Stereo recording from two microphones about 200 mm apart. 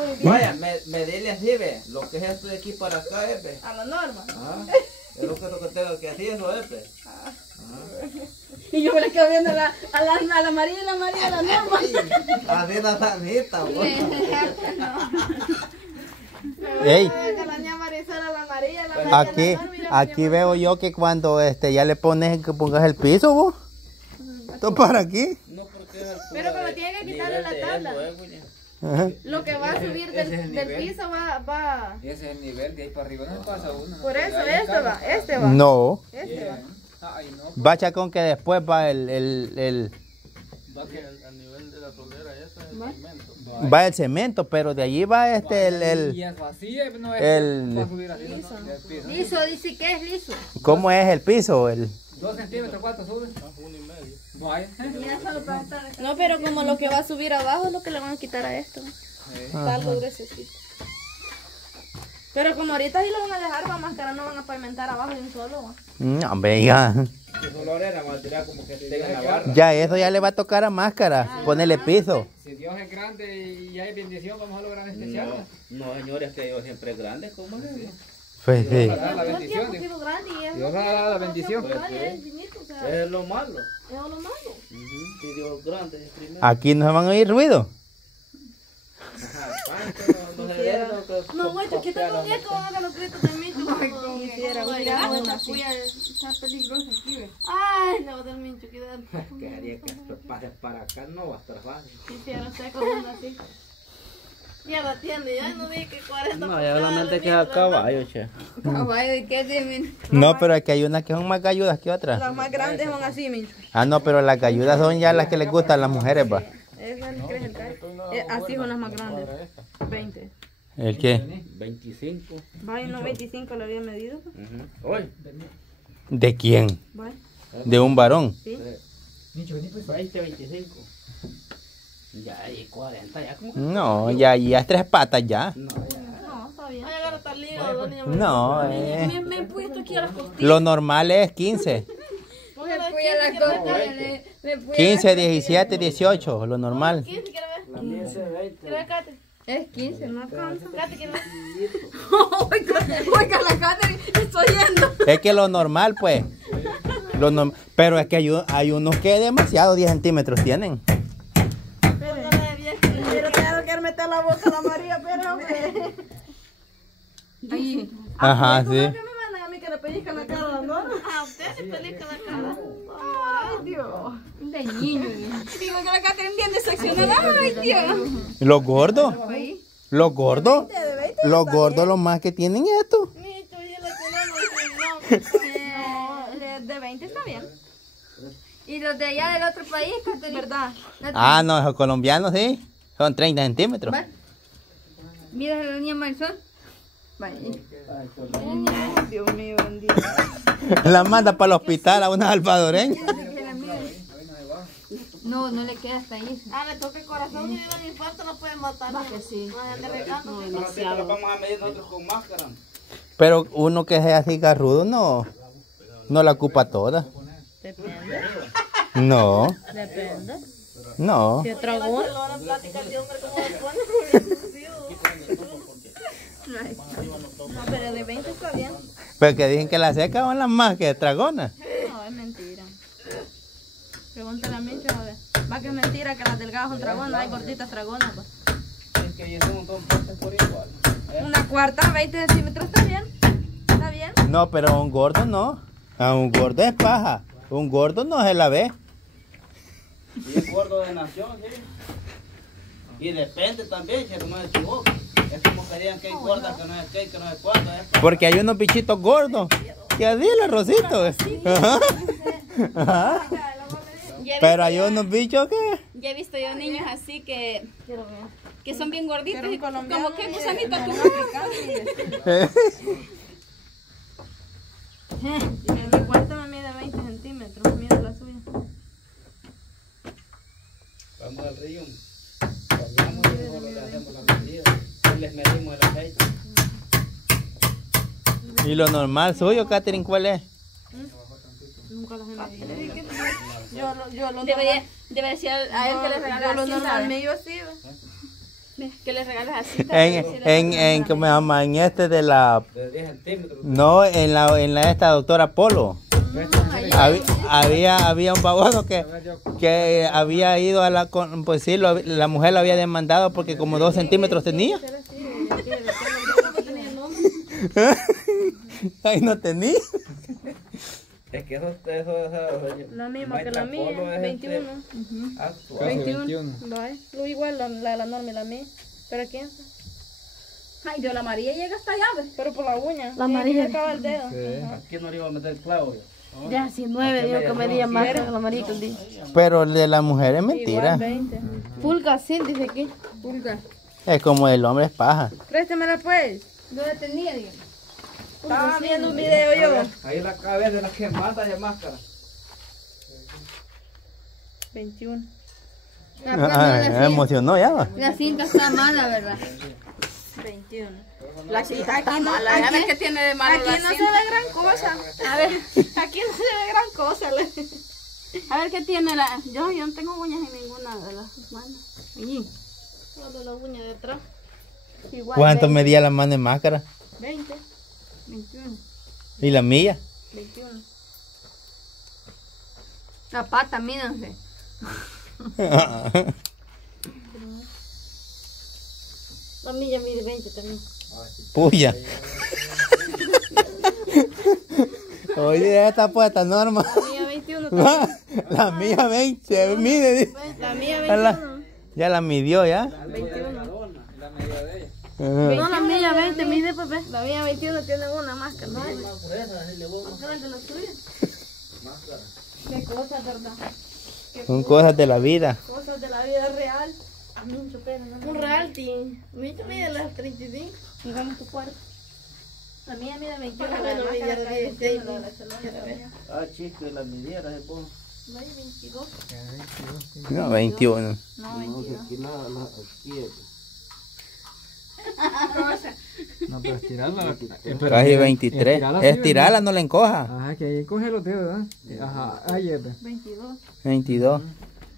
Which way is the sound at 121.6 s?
65° right (ahead or behind).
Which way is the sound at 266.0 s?
30° right (ahead or behind).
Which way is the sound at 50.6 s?
10° right (ahead or behind).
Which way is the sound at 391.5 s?
30° left (ahead or behind).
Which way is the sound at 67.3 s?
50° left (ahead or behind).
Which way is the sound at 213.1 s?
10° left (ahead or behind).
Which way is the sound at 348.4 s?
55° left (ahead or behind).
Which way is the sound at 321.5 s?
40° left (ahead or behind).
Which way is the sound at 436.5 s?
50° left (ahead or behind).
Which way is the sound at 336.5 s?
Centre (ahead or behind).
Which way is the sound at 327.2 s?
10° left (ahead or behind).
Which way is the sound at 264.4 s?
15° left (ahead or behind).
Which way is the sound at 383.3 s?
5° left (ahead or behind).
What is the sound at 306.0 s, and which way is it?
Music, 50° left (ahead or behind).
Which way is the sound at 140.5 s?
Centre (ahead or behind).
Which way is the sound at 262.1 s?
20° left (ahead or behind).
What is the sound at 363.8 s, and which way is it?
Speech, 55° left (ahead or behind).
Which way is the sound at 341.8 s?
25° right (ahead or behind).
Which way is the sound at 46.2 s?
60° left (ahead or behind).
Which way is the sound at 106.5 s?
45° left (ahead or behind).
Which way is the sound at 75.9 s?
45° left (ahead or behind).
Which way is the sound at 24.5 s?
20° right (ahead or behind).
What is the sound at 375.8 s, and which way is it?
Speech, 20° left (ahead or behind).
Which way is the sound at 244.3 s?
30° left (ahead or behind).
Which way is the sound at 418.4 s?
65° right (ahead or behind).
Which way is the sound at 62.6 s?
20° right (ahead or behind).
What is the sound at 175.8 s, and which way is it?
Speech, 30° right (ahead or behind).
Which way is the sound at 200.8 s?
15° left (ahead or behind).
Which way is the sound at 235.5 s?
5° right (ahead or behind).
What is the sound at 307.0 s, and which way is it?
Speech, 10° left (ahead or behind).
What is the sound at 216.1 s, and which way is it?
A man's voice, 25° left (ahead or behind).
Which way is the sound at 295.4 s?
20° right (ahead or behind).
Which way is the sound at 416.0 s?
70° right (ahead or behind).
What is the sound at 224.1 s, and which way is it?
Speech, 10° left (ahead or behind).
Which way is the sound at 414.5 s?
30° left (ahead or behind).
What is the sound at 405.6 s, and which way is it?
Speech, 5° right (ahead or behind).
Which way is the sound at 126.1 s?
Centre (ahead or behind).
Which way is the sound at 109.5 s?
40° left (ahead or behind).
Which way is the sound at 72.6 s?
60° left (ahead or behind).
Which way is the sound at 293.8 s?
20° right (ahead or behind).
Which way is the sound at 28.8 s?
20° right (ahead or behind).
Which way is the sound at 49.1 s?
10° left (ahead or behind).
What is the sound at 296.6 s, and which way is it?
Speech, centre (ahead or behind).